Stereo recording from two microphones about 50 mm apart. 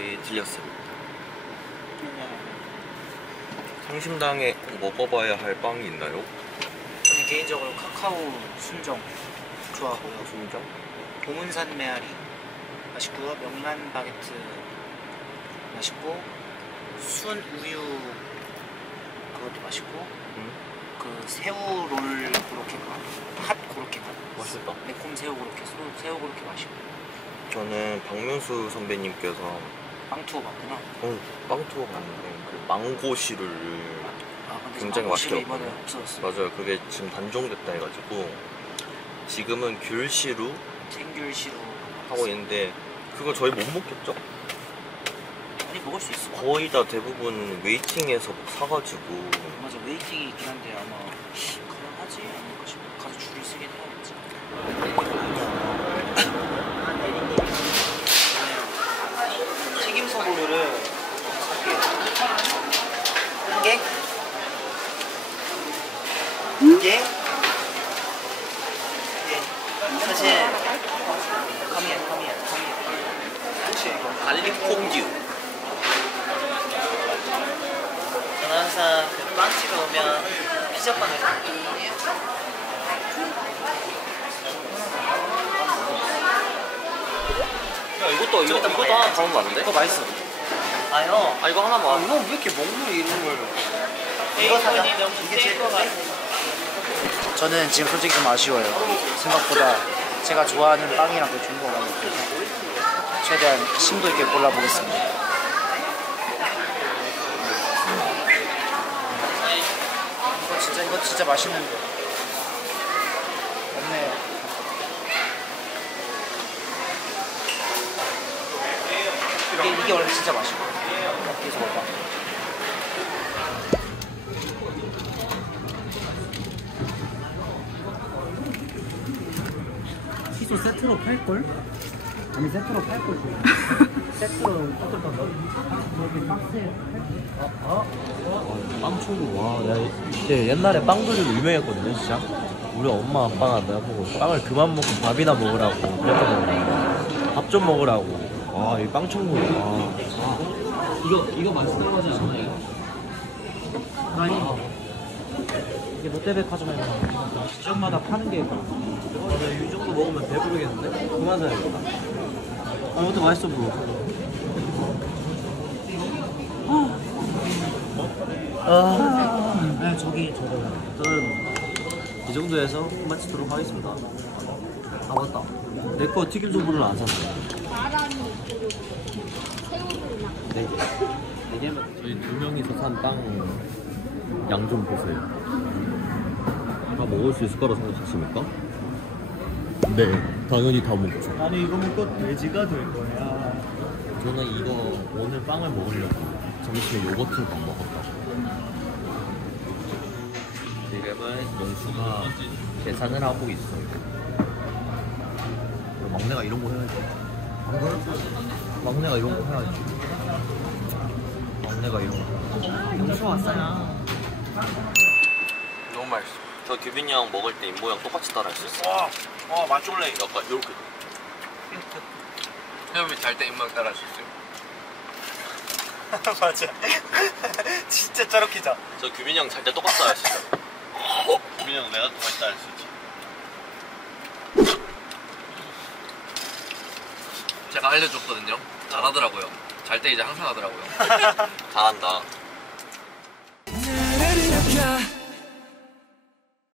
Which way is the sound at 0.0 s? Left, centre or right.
Centre.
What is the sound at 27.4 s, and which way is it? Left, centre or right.
Speech, centre.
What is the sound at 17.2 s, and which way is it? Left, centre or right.
Speech, centre.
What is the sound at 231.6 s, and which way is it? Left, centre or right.
Speech, centre.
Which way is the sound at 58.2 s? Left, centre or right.
Centre.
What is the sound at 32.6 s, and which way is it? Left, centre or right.
Speech, centre.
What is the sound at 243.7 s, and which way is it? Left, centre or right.
Music, centre.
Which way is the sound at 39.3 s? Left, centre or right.
Centre.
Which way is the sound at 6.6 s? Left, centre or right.
Centre.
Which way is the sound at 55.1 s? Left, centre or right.
Centre.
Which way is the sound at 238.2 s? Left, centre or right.
Centre.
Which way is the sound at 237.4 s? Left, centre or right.
Centre.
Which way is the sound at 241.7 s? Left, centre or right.
Centre.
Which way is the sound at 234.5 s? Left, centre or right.
Centre.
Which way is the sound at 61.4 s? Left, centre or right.
Centre.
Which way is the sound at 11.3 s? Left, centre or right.
Centre.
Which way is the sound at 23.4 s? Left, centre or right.
Centre.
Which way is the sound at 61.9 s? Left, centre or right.
Centre.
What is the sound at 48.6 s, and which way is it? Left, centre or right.
Speech, centre.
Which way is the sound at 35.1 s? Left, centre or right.
Centre.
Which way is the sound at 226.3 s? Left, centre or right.
Centre.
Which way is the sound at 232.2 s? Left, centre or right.
Centre.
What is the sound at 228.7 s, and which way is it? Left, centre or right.
Speech, centre.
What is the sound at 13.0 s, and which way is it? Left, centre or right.
Speech, centre.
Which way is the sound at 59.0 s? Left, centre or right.
Centre.